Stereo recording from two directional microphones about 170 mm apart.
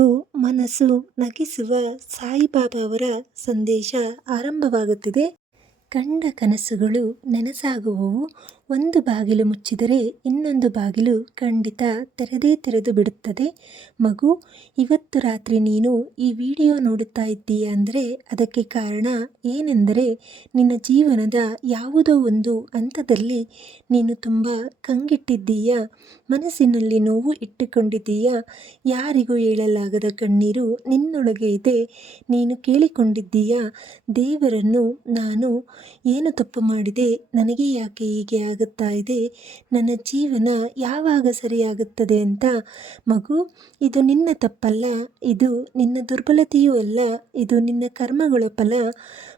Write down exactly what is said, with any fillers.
ಮನಸ್ಸು ನಗಿಸುವ ಸಾಯಿಬಾಬಾ ಅವರ ಸಂದೇಶ ಆರಂಭವಾಗುತ್ತಿದೆ. ಕಂಡ ಕನಸುಗಳು ನನಸಾಗುವವು. ಒಂದು ಬಾಗಿಲು ಮುಚ್ಚಿದರೆ ಇನ್ನೊಂದು ಬಾಗಿಲು ಖಂಡಿತ ತೆರೆದೇ ತೆರೆದು ಬಿಡುತ್ತದೆ. ಮಗು, ಇವತ್ತು ರಾತ್ರಿ ನೀನು ಈ ವಿಡಿಯೋ ನೋಡುತ್ತಾ ಇದ್ದೀಯ ಅಂದರೆ ಅದಕ್ಕೆ ಕಾರಣ ಏನೆಂದರೆ ನಿನ್ನ ಜೀವನದ ಯಾವುದೋ ಒಂದು ಹಂತದಲ್ಲಿ ನೀನು ತುಂಬ ಕಂಗೆಟ್ಟಿದ್ದೀಯ, ಮನಸ್ಸಿನಲ್ಲಿ ನೋವು ಇಟ್ಟುಕೊಂಡಿದ್ದೀಯ, ಯಾರಿಗೂ ಹೇಳಲಾಗದ ಕಣ್ಣೀರು ನಿನ್ನೊಳಗೆ ಇದೆ. ನೀನು ಕೇಳಿಕೊಂಡಿದ್ದೀಯ, ದೇವರನ್ನು ನಾನು ಏನು ತಪ್ಪು ಮಾಡಿದೆ, ನನಗೆ ಯಾಕೆ ಹೀಗೆ ಆಗುತ್ತಾ ಇದೆ, ನನ್ನ ಜೀವನ ಯಾವಾಗ ಸರಿಯಾಗುತ್ತದೆ ಅಂತ. ಮಗು, ಇದು ನಿನ್ನ ತಪ್ಪಲ್ಲ, ಇದು ನಿನ್ನ ದುರ್ಬಲತೆಯೂ ಅಲ್ಲ, ಇದು ನಿನ್ನ ಕರ್ಮಗಳ ಫಲ.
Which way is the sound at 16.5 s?
30° right (ahead or behind).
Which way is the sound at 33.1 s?
35° right (ahead or behind).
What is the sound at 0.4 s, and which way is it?
Speech, 40° right (ahead or behind).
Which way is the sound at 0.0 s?
40° right (ahead or behind).